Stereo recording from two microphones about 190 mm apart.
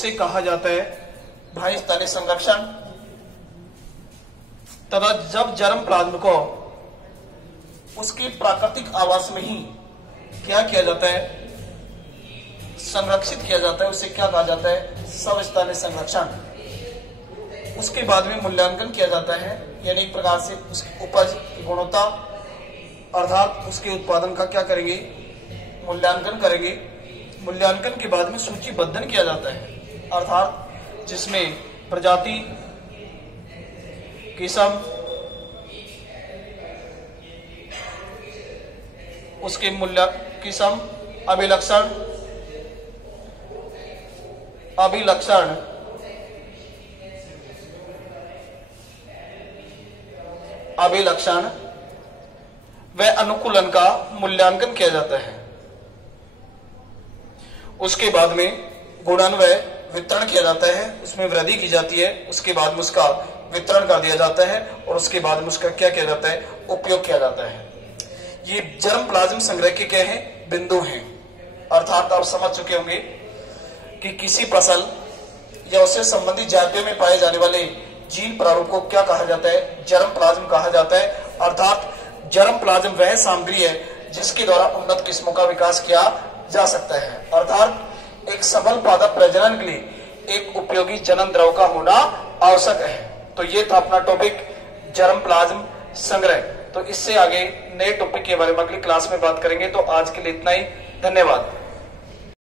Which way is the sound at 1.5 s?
15° left (ahead or behind).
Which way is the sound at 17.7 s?
15° left (ahead or behind).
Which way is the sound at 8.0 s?
15° left (ahead or behind).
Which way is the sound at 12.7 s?
Centre (ahead or behind).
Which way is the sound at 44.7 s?
5° right (ahead or behind).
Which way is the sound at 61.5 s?
15° left (ahead or behind).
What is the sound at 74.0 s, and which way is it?
A man's voice, 10° left (ahead or behind).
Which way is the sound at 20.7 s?
20° left (ahead or behind).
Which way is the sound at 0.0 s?
Centre (ahead or behind).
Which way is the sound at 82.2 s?
10° left (ahead or behind).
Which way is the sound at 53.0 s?
5° left (ahead or behind).